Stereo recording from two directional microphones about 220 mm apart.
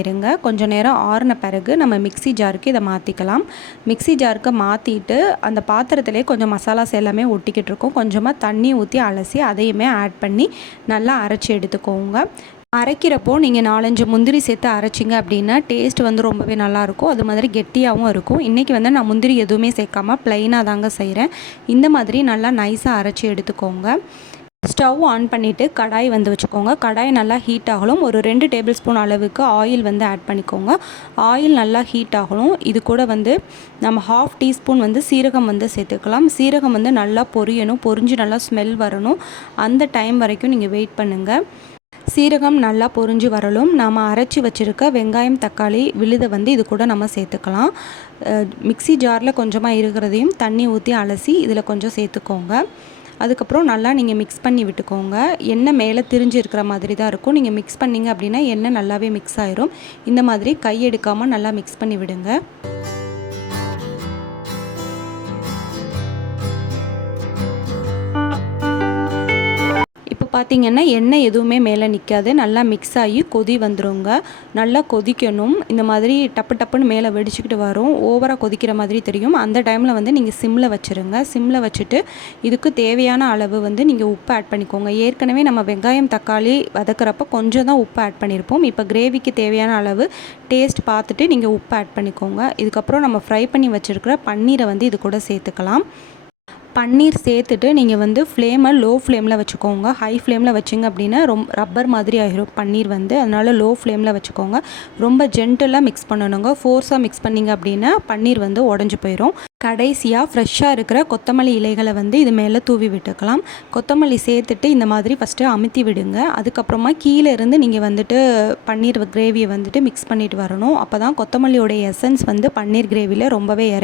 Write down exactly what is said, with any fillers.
இருங்க. கொஞ்சம் நேரம் ஆறின பிறகு நம்ம மிக்ஸி ஜாருக்கு இதை மாற்றிக்கலாம். மிக்ஸி ஜாருக்கு மாற்றிட்டு அந்த பாத்திரத்திலே கொஞ்சம் மசாலாஸ் எல்லாமே ஒட்டிக்கிட்டு இருக்கும். கொஞ்சமாக தண்ணி ஊற்றி அலசி அதையுமே ஆட் பண்ணி நல்லா அரைச்சி எடுத்துக்கோங்க. அரைக்கிறப்போ நீங்கள் நாலஞ்சு முந்திரி சேர்த்து அரைச்சிங்க அப்படின்னா டேஸ்ட் வந்து ரொம்பவே நல்லாயிருக்கும். அது மாதிரி கெட்டியாகவும் இருக்கும். இன்றைக்கி வந்து நான் முந்திரி எதுவுமே சேர்க்காமல் ப்ளைனாக தாங்க செய்கிறேன். இந்த மாதிரி நல்லா நைஸாக அரைச்சி எடுத்துக்கோங்க. ஸ்டவ் ஆன் பண்ணிவிட்டு கடாய் வந்து வச்சுக்கோங்க. கடாய் நல்லா ஹீட் ஆகணும். ஒரு ரெண்டு டேபிள் ஸ்பூன் அளவுக்கு ஆயில் வந்து ஆட் பண்ணிக்கோங்க. ஆயில் நல்லா ஹீட் ஆகணும். இது கூட வந்து நம்ம ஹாஃப் டீஸ்பூன் வந்து சீரகம் வந்து சேர்த்துக்கலாம். சீரகம் வந்து நல்லா பொரியணும். பொரிஞ்சு நல்லா ஸ்மெல் வரணும். அந்த டைம் வரைக்கும் நீங்கள் வெயிட் பண்ணுங்கள். சீரகம் நல்லா பொரிஞ்சு வரலும் நாம் அரைச்சி வச்சுருக்க வெங்காயம் தக்காளி விழுதை வந்து இது கூட நம்ம சேர்த்துக்கலாம். மிக்ஸி ஜாரில் கொஞ்சமாக இருக்கிறதையும் தண்ணி ஊற்றி அலசி இதில் கொஞ்சம் சேர்த்துக்கோங்க. அதுக்கப்புறம் நல்லா நீங்கள் மிக்ஸ் பண்ணி விட்டுக்கோங்க. எண்ணெய் மேலே திரிஞ்சு இருக்கிற மாதிரி தான் இருக்கும். நீங்கள் மிக்ஸ் பண்ணிங்க அப்படின்னா எண்ணெய் நல்லாவே மிக்ஸ் ஆயிரும். இந்த மாதிரி கை எடுக்காமல் நல்லா மிக்ஸ் பண்ணி விடுங்க. பார்த்திங்கன்னா எண்ணெய் எதுவுமே மேலே நிற்காது. நல்லா மிக்ஸ் ஆகி கொதி வந்துடுங்க. நல்லா கொதிக்கணும். இந்த மாதிரி டப்பு டப்புன்னு மேலே வெடிச்சுக்கிட்டு வரும். ஓவராக கொதிக்கிற மாதிரி தெரியும். அந்த டைமில் வந்து நீங்கள் சிம்மில் வச்சுருங்க. சிம்மில் வச்சுட்டு இதுக்கு தேவையான அளவு வந்து நீங்கள் உப்பு ஆட் பண்ணிக்கோங்க. ஏற்கனவே நம்ம வெங்காயம் தக்காளி வதக்கிறப்ப கொஞ்சம் தான் உப்பு ஆட் பண்ணியிருப்போம். இப்போ கிரேவிக்கு தேவையான அளவு டேஸ்ட் பார்த்துட்டு நீங்கள் உப்பு ஆட் பண்ணிக்கோங்க. இதுக்கப்புறம் நம்ம ஃப்ரை பண்ணி வச்சுருக்கிற பன்னீரை வந்து இது கூட சேர்த்துக்கலாம். பன்னீர் சேர்த்துட்டு நீங்கள் வந்து ஃப்ளேமை லோ ஃப்ளேமில் வச்சுக்கோங்க. ஹை ஃப்ளேமில் வச்சிங்க அப்படின்னா ரொம்ப ரப்பர் மாதிரி ஆகிரும் பன்னீர் வந்து. அதனால் லோ ஃப்ளேமில் வச்சுக்கோங்க. ரொம்ப ஜென்டலாக மிக்ஸ் பண்ணணுங்க. ஃபோர்ஸாக மிக்ஸ் பண்ணிங்க அப்படின்னா பன்னீர் வந்து உடஞ்சி போயிடும். கடைசியாக ஃப்ரெஷ்ஷாக இருக்கிற கொத்தமல்லி இலைகளை வந்து இது மேலே தூவி விட்டுக்கலாம். கொத்தமல்லி சேர்த்துட்டு இந்த மாதிரி ஃபஸ்ட்டு அமுத்தி விடுங்க. அதுக்கப்புறமா கீழே இருந்து நீங்கள் வந்துட்டு பன்னீர் கிரேவியை வந்துட்டு மிக்ஸ் பண்ணிட்டு வரணும். அப்போ தான் கொத்தமல்லியோடைய எசன்ஸ் வந்து பன்னீர் கிரேவியில் ரொம்பவே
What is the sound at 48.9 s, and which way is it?
A woman's voice, 45° left (ahead or behind).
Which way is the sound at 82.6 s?
45° left (ahead or behind).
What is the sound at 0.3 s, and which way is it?
A woman's voice, 45° left (ahead or behind).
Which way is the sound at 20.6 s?
50° left (ahead or behind).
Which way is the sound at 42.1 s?
45° left (ahead or behind).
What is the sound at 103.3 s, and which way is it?
Speech, 50° left (ahead or behind).